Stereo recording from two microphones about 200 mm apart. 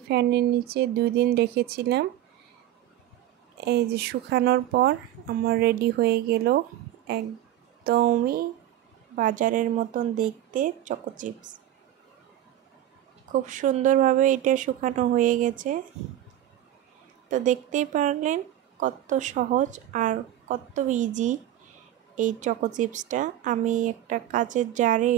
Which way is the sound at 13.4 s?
40° right (ahead or behind).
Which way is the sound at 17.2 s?
40° right (ahead or behind).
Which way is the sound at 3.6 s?
55° right (ahead or behind).